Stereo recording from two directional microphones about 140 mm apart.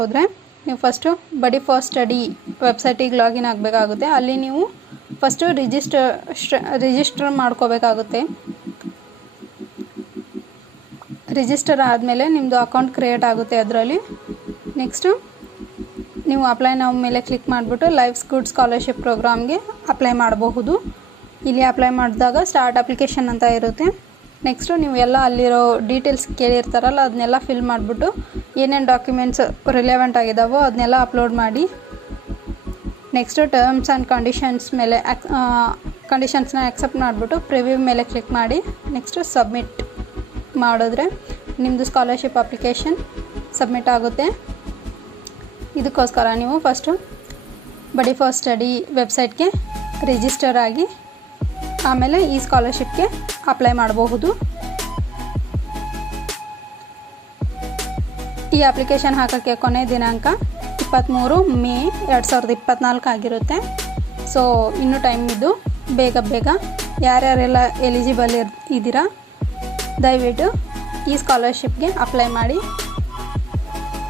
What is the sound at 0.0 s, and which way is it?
A woman's voice, 20° right (ahead or behind).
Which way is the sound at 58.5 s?
20° right (ahead or behind).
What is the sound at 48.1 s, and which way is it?
A woman's voice, 20° right (ahead or behind).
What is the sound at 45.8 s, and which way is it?
A woman's voice, 15° right (ahead or behind).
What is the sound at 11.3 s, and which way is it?
A woman's voice, 20° right (ahead or behind).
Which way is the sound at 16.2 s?
15° right (ahead or behind).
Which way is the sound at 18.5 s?
15° right (ahead or behind).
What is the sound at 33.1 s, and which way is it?
A woman's voice, 20° right (ahead or behind).